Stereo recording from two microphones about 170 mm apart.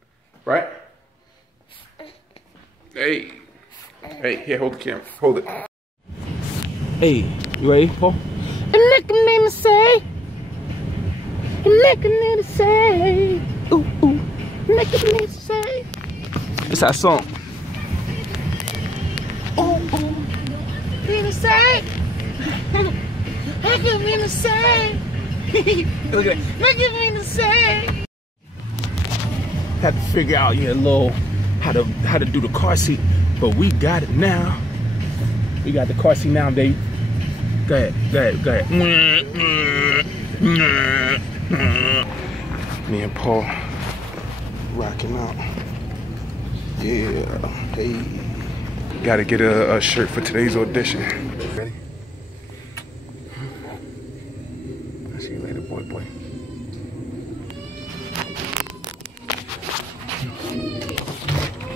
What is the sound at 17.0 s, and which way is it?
Speech, 20° left (ahead or behind).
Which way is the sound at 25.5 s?
30° left (ahead or behind).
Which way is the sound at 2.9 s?
5° left (ahead or behind).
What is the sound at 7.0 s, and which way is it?
Speech, 35° left (ahead or behind).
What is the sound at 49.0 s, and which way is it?
Speech, centre (ahead or behind).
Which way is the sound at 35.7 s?
5° left (ahead or behind).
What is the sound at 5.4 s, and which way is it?
Music, 10° left (ahead or behind).